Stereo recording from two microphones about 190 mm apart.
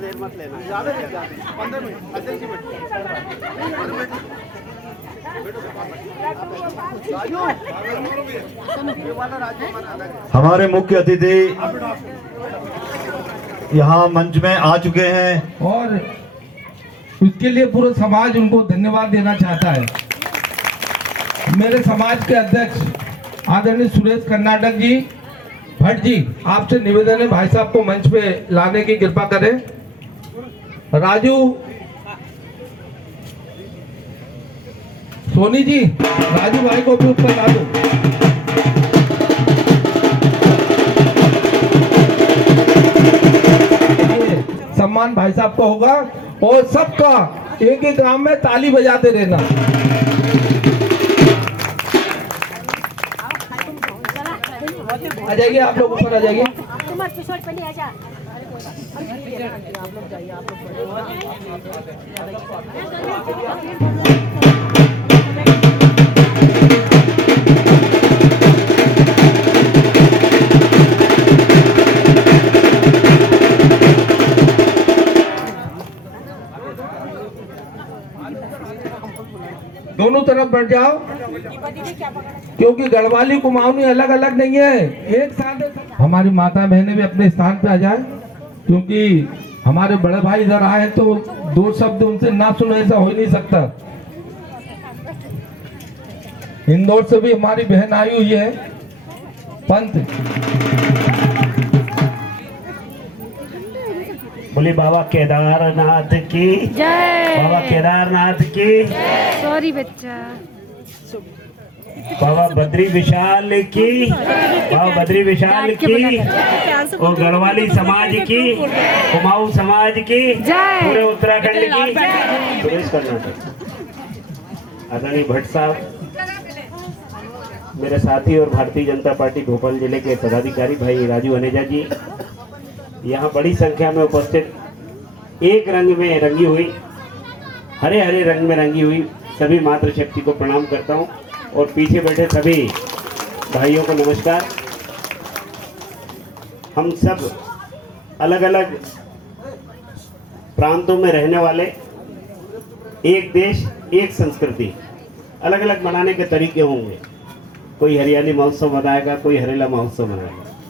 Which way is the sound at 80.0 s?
55° left (ahead or behind).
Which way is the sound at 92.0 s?
50° left (ahead or behind).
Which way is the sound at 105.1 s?
45° left (ahead or behind).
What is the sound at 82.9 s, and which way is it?
Speech, 35° left (ahead or behind).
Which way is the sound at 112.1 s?
55° right (ahead or behind).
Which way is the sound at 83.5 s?
55° left (ahead or behind).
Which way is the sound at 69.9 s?
55° left (ahead or behind).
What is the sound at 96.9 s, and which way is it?
A man's voice, 50° left (ahead or behind).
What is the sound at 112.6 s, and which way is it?
A man's voice, 45° left (ahead or behind).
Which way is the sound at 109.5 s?
5° right (ahead or behind).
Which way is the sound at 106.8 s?
10° right (ahead or behind).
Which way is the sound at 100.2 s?
40° left (ahead or behind).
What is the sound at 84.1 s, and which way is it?
Speech, 35° left (ahead or behind).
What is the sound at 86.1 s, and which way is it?
Speech, 50° left (ahead or behind).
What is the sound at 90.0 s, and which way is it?
Speech, 55° left (ahead or behind).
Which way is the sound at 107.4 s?
40° left (ahead or behind).